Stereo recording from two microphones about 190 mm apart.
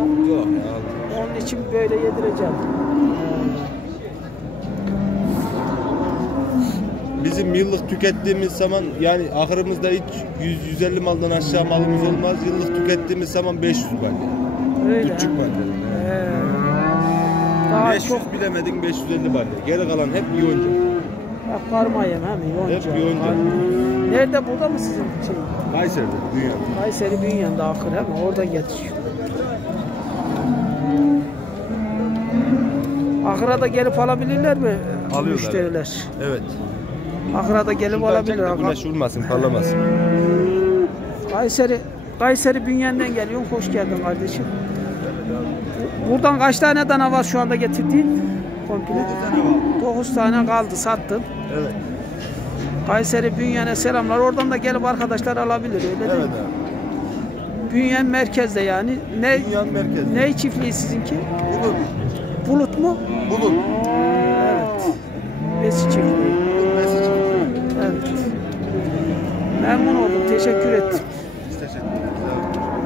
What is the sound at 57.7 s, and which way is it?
Speech, 5° left (ahead or behind).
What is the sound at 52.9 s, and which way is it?
Speech, 5° left (ahead or behind).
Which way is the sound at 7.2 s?
50° left (ahead or behind).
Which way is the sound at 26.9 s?
10° left (ahead or behind).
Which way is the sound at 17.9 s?
65° left (ahead or behind).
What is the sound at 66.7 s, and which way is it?
Livestock, 50° right (ahead or behind).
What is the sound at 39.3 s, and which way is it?
Speech, 20° left (ahead or behind).